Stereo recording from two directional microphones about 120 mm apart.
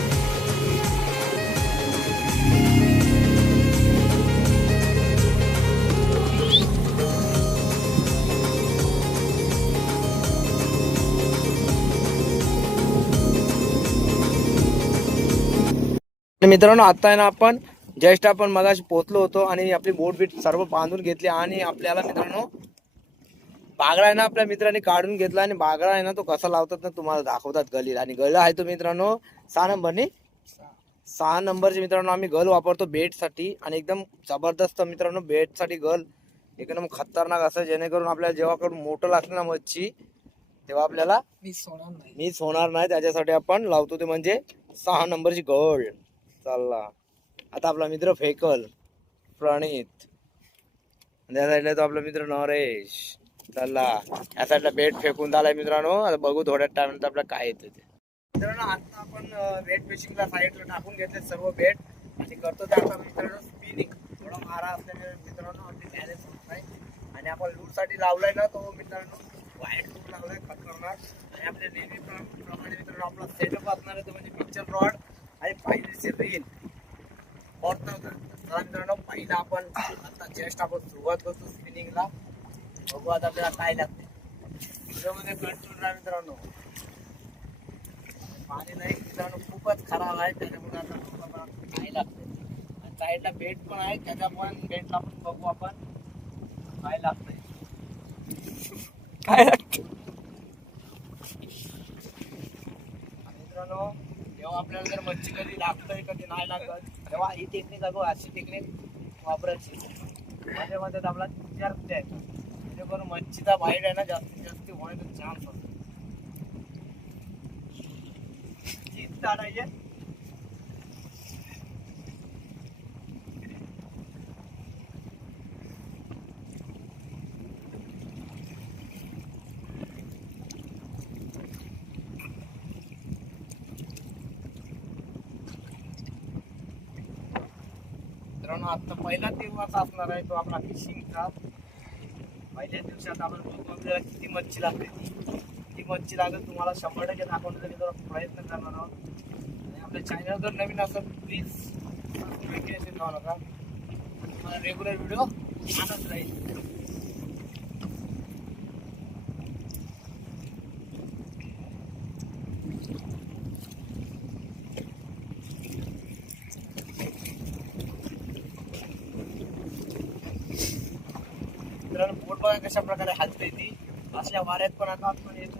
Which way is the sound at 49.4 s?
20° right (ahead or behind).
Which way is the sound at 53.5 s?
Centre (ahead or behind).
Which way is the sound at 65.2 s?
5° right (ahead or behind).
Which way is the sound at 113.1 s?
10° right (ahead or behind).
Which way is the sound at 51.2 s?
25° right (ahead or behind).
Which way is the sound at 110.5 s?
10° left (ahead or behind).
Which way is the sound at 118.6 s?
5° right (ahead or behind).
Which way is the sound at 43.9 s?
10° right (ahead or behind).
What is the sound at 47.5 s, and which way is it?
Speech, 25° right (ahead or behind).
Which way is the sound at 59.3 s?
25° right (ahead or behind).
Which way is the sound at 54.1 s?
20° right (ahead or behind).